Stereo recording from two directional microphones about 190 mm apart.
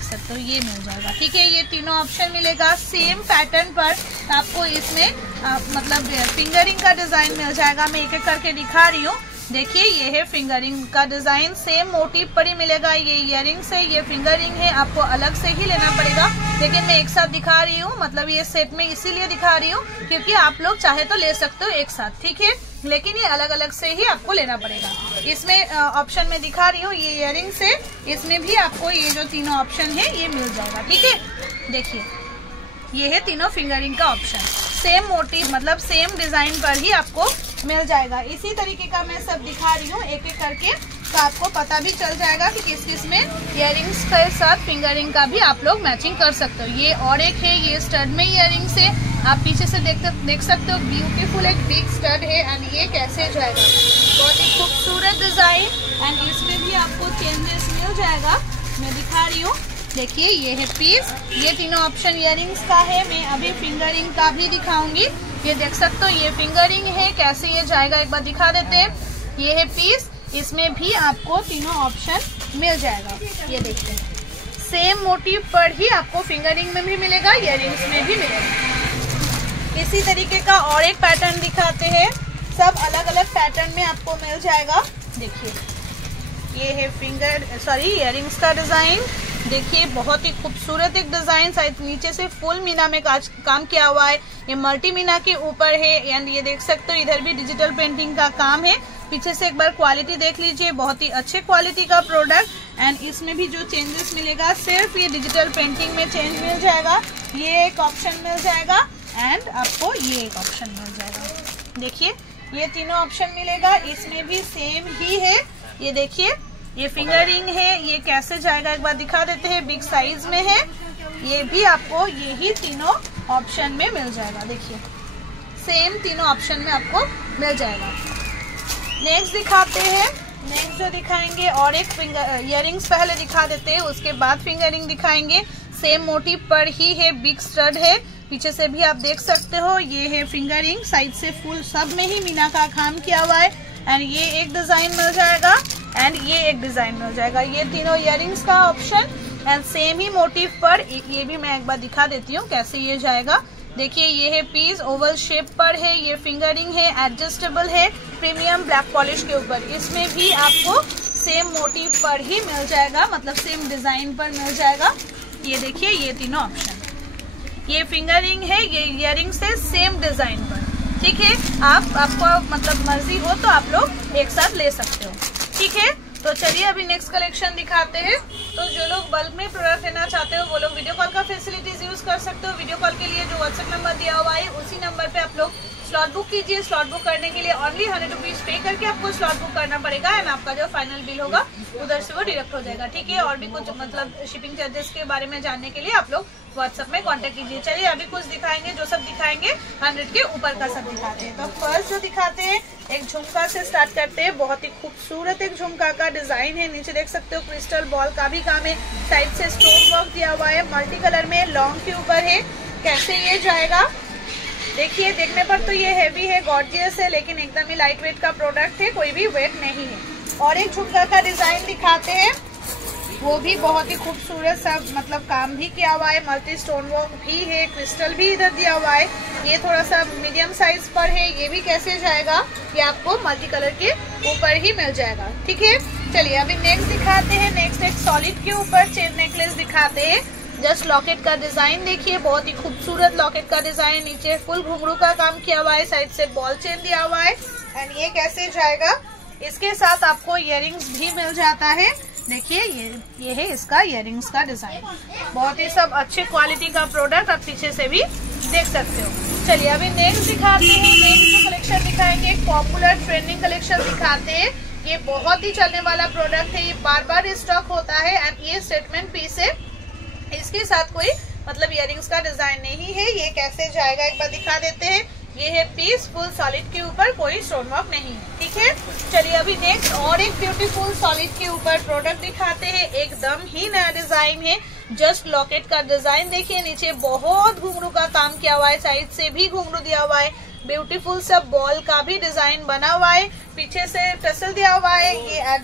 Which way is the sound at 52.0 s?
Centre (ahead or behind).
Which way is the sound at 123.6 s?
25° right (ahead or behind).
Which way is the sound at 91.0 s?
20° right (ahead or behind).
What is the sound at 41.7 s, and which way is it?
A woman's voice, 20° right (ahead or behind).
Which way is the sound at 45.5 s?
20° right (ahead or behind).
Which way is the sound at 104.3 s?
30° right (ahead or behind).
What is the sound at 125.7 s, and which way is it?
A woman's voice, 20° right (ahead or behind).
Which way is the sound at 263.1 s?
5° right (ahead or behind).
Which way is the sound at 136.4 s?
20° right (ahead or behind).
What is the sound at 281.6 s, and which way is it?
A woman's voice, centre (ahead or behind).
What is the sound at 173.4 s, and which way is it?
A woman's voice, 15° right (ahead or behind).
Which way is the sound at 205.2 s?
10° right (ahead or behind).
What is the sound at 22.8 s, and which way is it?
A woman's voice, 15° right (ahead or behind).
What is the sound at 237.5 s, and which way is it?
A woman's voice, 15° right (ahead or behind).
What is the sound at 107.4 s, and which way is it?
Speech, 40° right (ahead or behind).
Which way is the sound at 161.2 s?
20° right (ahead or behind).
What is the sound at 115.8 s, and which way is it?
A woman's voice, 25° right (ahead or behind).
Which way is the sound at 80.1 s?
10° right (ahead or behind).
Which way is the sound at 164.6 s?
20° right (ahead or behind).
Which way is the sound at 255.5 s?
10° right (ahead or behind).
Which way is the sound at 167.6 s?
5° right (ahead or behind).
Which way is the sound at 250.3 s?
15° right (ahead or behind).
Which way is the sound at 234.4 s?
5° right (ahead or behind).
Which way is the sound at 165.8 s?
Centre (ahead or behind).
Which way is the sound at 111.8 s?
20° right (ahead or behind).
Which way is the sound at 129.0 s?
20° right (ahead or behind).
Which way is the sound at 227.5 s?
10° right (ahead or behind).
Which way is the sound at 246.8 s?
5° right (ahead or behind).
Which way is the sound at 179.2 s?
5° right (ahead or behind).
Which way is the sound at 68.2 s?
20° right (ahead or behind).